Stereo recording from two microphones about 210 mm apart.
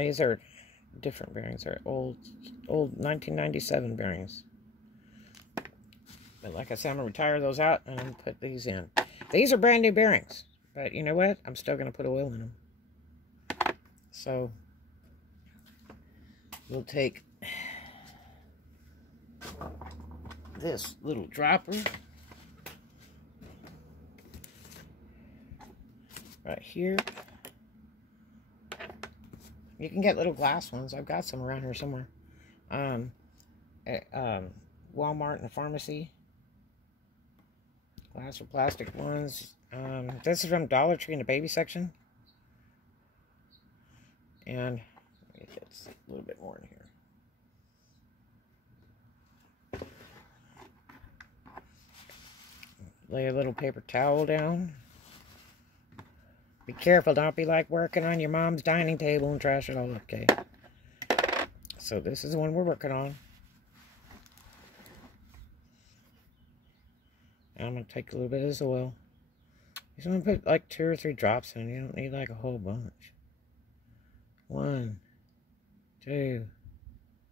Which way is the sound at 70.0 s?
35° left (ahead or behind).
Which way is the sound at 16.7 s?
40° left (ahead or behind).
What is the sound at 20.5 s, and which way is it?
Speech, 20° left (ahead or behind).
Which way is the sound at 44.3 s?
40° left (ahead or behind).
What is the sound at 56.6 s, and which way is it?
Speech, 40° left (ahead or behind).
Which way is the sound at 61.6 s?
35° left (ahead or behind).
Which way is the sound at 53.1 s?
40° left (ahead or behind).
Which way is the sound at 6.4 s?
35° left (ahead or behind).